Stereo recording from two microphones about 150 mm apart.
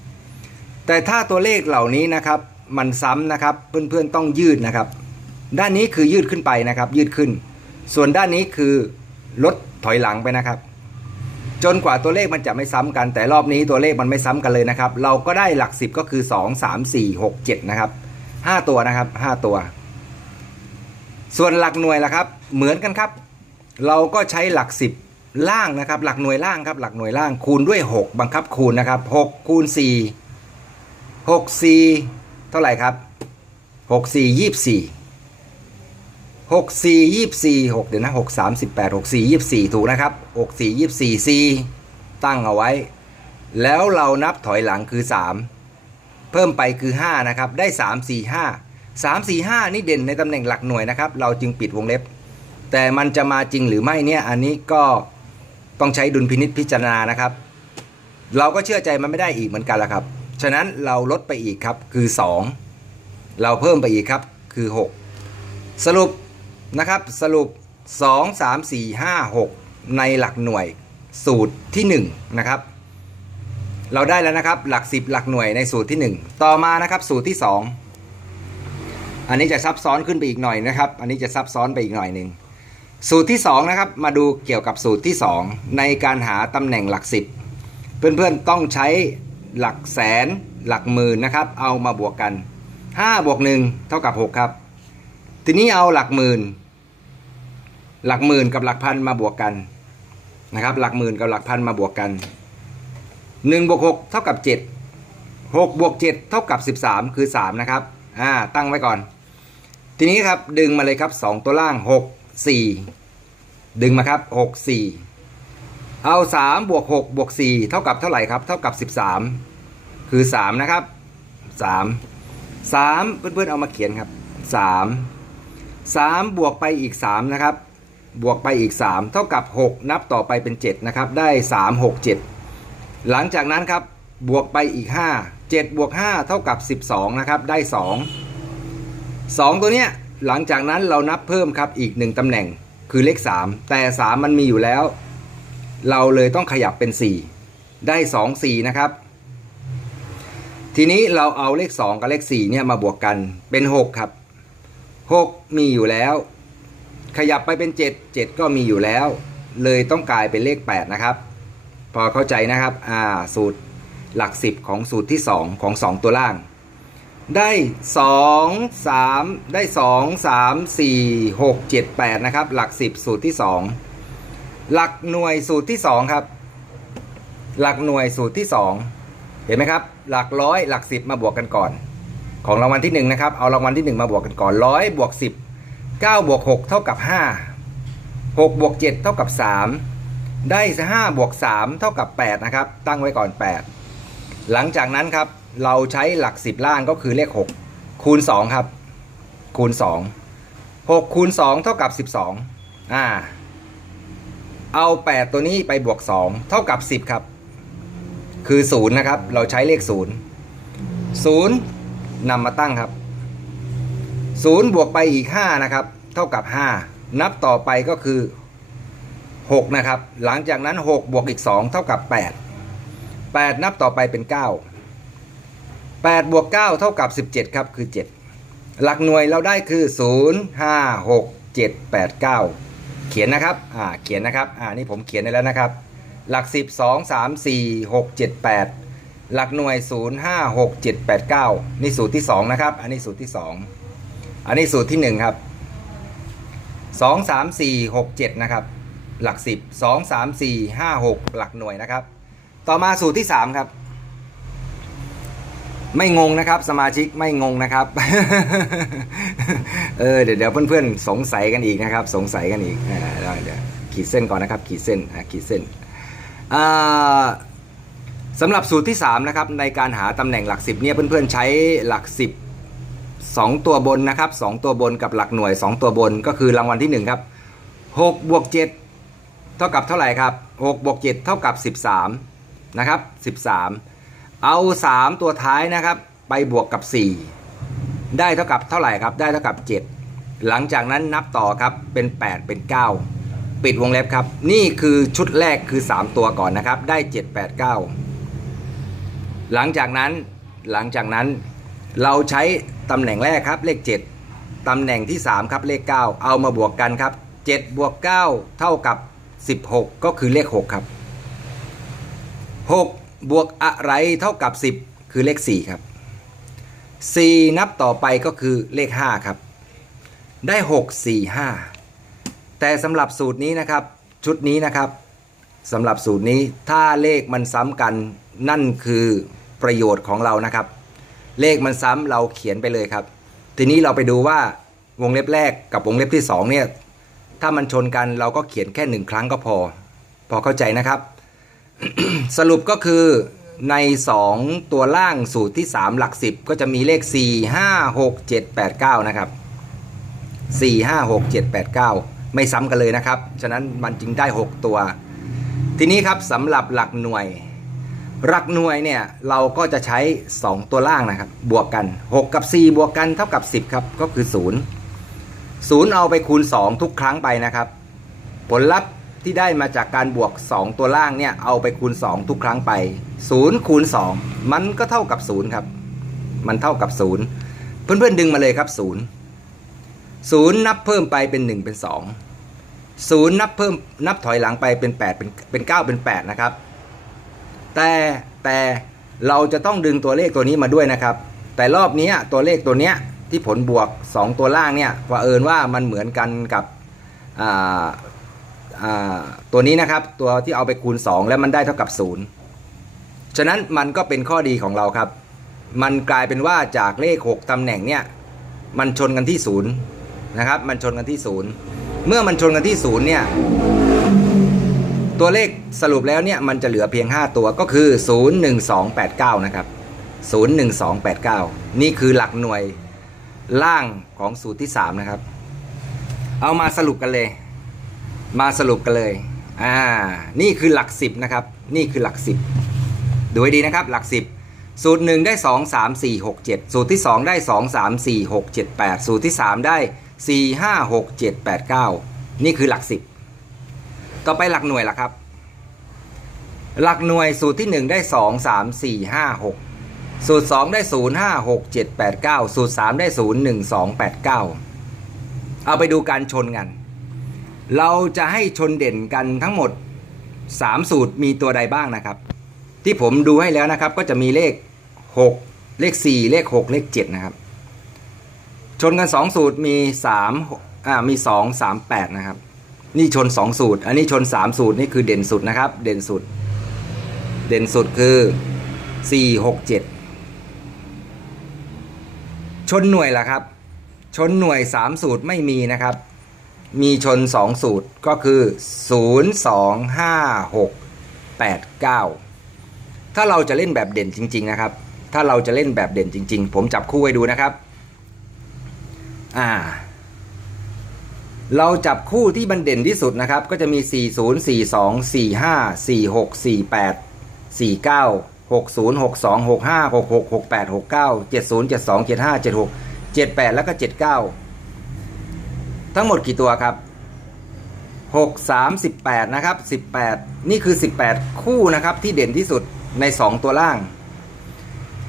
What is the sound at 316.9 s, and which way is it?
Speech, centre (ahead or behind).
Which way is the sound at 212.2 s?
10° left (ahead or behind).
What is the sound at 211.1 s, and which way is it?
Speech, 35° right (ahead or behind).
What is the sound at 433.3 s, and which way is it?
Speech, centre (ahead or behind).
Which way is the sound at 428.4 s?
5° left (ahead or behind).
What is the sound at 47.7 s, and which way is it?
Speech, 5° left (ahead or behind).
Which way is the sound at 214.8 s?
5° left (ahead or behind).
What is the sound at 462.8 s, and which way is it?
A man's voice, 5° left (ahead or behind).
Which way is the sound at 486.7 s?
5° left (ahead or behind).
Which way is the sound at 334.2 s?
5° left (ahead or behind).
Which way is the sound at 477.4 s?
5° right (ahead or behind).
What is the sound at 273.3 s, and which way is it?
Speech, 10° left (ahead or behind).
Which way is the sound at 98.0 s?
Centre (ahead or behind).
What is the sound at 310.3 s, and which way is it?
Speech, 5° left (ahead or behind).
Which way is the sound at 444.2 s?
Centre (ahead or behind).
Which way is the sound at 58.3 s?
5° left (ahead or behind).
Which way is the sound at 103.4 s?
10° left (ahead or behind).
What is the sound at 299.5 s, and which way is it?
Speech, centre (ahead or behind).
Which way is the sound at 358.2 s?
5° left (ahead or behind).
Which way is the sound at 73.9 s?
5° left (ahead or behind).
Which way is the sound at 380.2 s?
5° left (ahead or behind).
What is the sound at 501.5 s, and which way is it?
Speech, 10° left (ahead or behind).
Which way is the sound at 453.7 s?
10° left (ahead or behind).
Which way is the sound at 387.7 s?
5° left (ahead or behind).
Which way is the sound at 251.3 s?
5° left (ahead or behind).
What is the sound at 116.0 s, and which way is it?
Speech, 10° left (ahead or behind).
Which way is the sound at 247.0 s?
10° left (ahead or behind).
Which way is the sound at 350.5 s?
Centre (ahead or behind).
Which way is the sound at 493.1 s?
5° left (ahead or behind).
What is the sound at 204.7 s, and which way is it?
Speech, 10° left (ahead or behind).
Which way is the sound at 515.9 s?
5° left (ahead or behind).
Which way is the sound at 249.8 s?
30° right (ahead or behind).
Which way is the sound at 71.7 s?
5° left (ahead or behind).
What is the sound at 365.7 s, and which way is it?
A man's voice, 5° left (ahead or behind).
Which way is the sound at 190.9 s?
10° left (ahead or behind).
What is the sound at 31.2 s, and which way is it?
Speech, 5° left (ahead or behind).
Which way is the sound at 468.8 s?
5° left (ahead or behind).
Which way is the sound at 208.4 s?
5° left (ahead or behind).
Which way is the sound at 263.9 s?
5° left (ahead or behind).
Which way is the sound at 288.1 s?
5° left (ahead or behind).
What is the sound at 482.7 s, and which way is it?
Speech, 20° right (ahead or behind).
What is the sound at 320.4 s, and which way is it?
Speech, centre (ahead or behind).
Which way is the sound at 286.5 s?
5° left (ahead or behind).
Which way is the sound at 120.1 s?
5° left (ahead or behind).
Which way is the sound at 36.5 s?
5° left (ahead or behind).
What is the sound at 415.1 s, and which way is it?
Speech, 5° left (ahead or behind).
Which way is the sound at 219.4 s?
5° left (ahead or behind).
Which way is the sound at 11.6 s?
10° left (ahead or behind).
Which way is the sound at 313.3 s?
5° left (ahead or behind).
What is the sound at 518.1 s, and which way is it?
Speech, 10° left (ahead or behind).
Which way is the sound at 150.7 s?
5° left (ahead or behind).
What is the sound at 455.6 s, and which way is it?
A man's voice, 5° left (ahead or behind).